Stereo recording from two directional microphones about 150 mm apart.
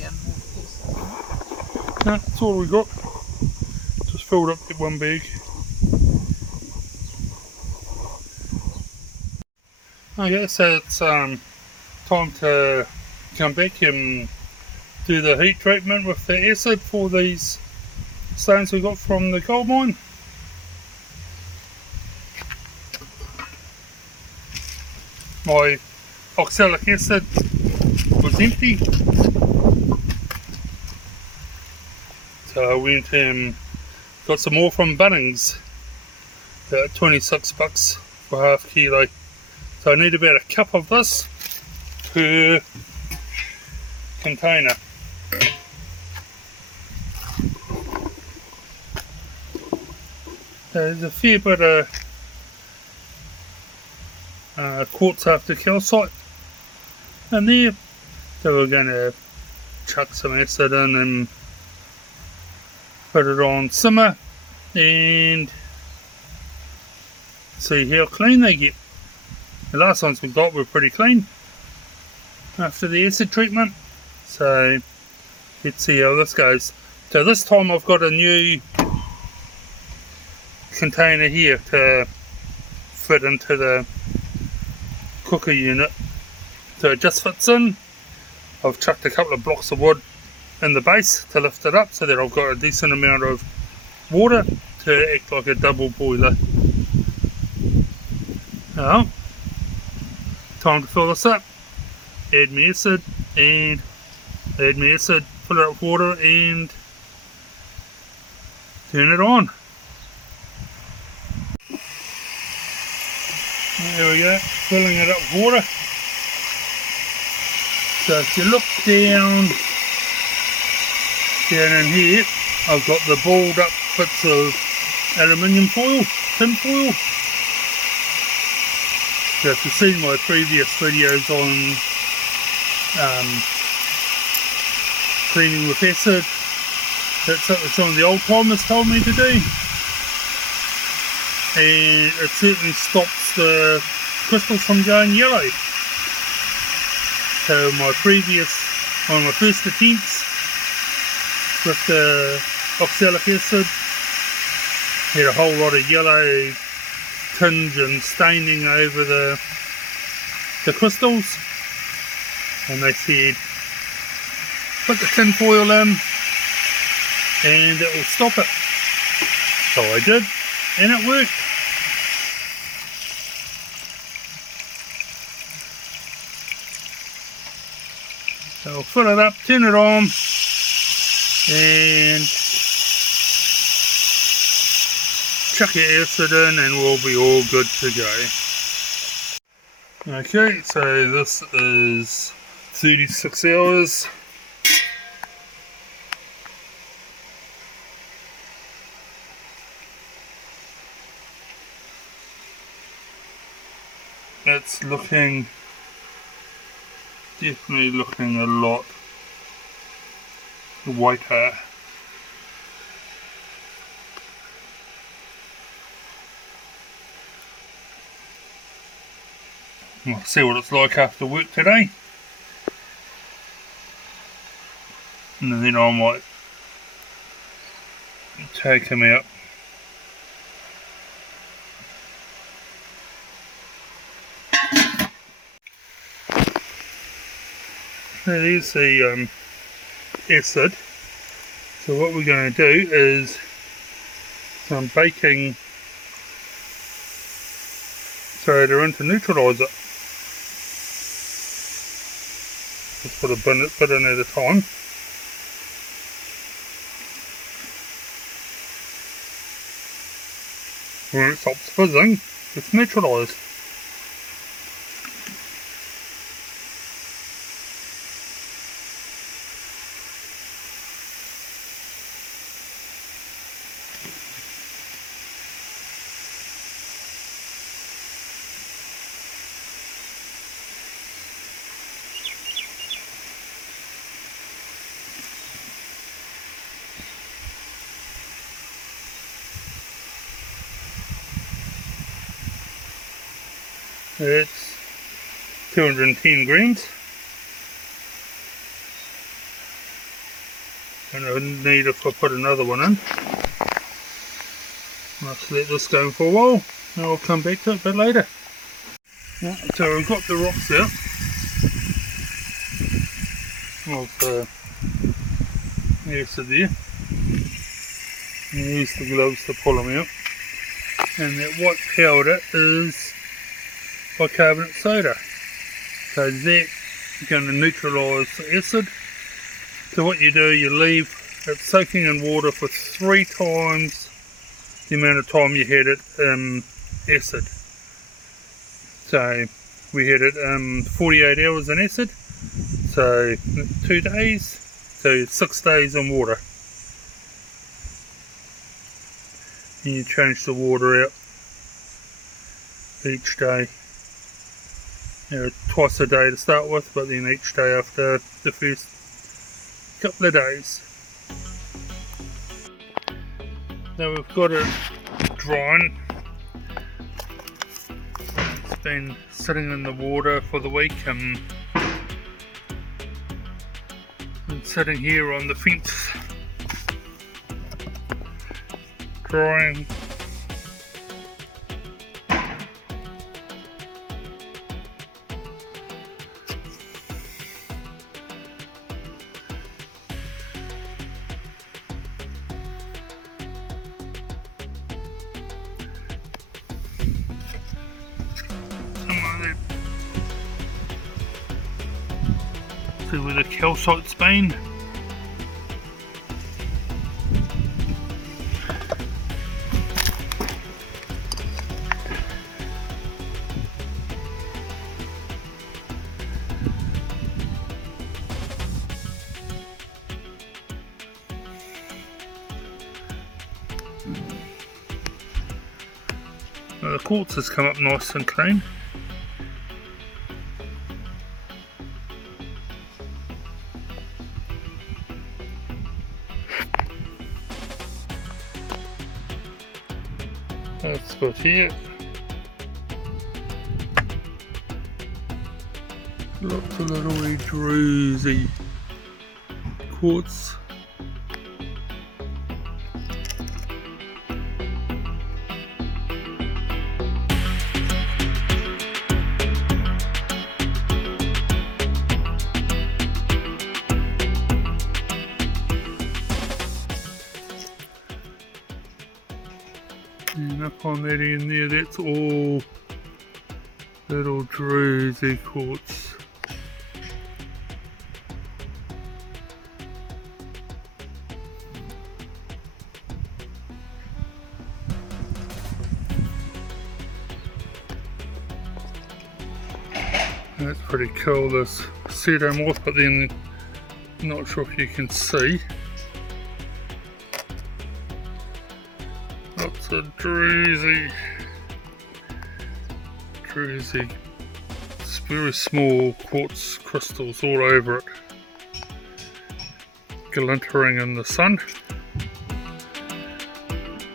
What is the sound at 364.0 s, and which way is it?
Speech, 10° left (ahead or behind).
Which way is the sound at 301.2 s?
15° right (ahead or behind).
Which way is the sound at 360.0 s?
20° right (ahead or behind).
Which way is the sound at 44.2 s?
50° right (ahead or behind).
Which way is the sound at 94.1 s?
15° right (ahead or behind).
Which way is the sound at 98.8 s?
20° right (ahead or behind).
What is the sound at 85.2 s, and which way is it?
Speech, 15° right (ahead or behind).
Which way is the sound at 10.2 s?
30° right (ahead or behind).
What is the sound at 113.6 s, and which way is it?
Speech, 20° right (ahead or behind).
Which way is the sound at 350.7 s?
20° right (ahead or behind).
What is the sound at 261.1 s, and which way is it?
Speech, 15° right (ahead or behind).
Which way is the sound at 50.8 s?
30° right (ahead or behind).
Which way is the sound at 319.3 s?
5° right (ahead or behind).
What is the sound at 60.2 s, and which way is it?
Speech, 25° right (ahead or behind).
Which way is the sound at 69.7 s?
20° right (ahead or behind).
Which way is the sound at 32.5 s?
50° right (ahead or behind).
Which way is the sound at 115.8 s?
20° right (ahead or behind).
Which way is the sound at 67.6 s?
25° right (ahead or behind).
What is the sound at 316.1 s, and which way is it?
Speech, 10° right (ahead or behind).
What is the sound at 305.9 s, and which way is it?
Speech, 20° right (ahead or behind).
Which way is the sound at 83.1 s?
15° right (ahead or behind).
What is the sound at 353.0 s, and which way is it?
Speech, 20° right (ahead or behind).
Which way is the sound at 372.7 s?
Centre (ahead or behind).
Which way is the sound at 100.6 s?
20° right (ahead or behind).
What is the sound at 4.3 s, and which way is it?
Speech, 20° right (ahead or behind).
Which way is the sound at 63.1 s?
20° right (ahead or behind).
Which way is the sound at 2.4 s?
30° right (ahead or behind).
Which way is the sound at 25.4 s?
15° right (ahead or behind).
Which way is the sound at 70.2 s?
25° right (ahead or behind).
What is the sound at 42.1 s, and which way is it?
Speech, 50° right (ahead or behind).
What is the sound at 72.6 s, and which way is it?
Speech, 15° right (ahead or behind).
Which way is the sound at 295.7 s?
10° right (ahead or behind).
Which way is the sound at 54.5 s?
30° right (ahead or behind).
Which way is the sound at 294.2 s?
15° right (ahead or behind).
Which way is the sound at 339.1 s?
15° right (ahead or behind).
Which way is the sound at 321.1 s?
5° right (ahead or behind).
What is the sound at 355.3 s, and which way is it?
Speech, 25° right (ahead or behind).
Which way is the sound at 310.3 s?
10° right (ahead or behind).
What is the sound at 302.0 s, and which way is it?
Speech, 10° right (ahead or behind).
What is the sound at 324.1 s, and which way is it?
Speech, 15° right (ahead or behind).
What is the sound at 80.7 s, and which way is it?
Speech, 15° right (ahead or behind).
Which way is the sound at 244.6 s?
10° right (ahead or behind).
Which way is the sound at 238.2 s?
10° right (ahead or behind).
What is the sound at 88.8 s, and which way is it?
Speech, 15° right (ahead or behind).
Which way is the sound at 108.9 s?
20° right (ahead or behind).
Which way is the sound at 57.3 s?
20° right (ahead or behind).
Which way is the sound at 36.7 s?
30° right (ahead or behind).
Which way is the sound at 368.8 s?
10° right (ahead or behind).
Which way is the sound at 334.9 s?
15° right (ahead or behind).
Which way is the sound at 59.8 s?
20° right (ahead or behind).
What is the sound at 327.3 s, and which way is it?
Speech, 15° right (ahead or behind).